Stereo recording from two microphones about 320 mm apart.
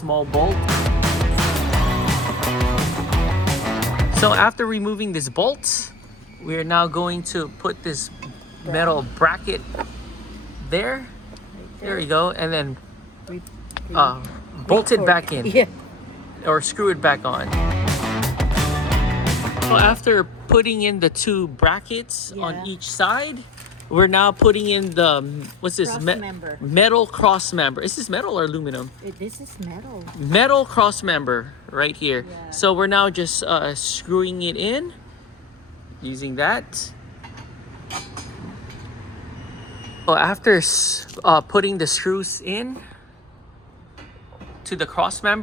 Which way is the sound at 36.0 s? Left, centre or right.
Centre.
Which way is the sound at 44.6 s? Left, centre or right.
Centre.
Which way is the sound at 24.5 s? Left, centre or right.
Centre.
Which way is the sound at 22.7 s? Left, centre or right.
Centre.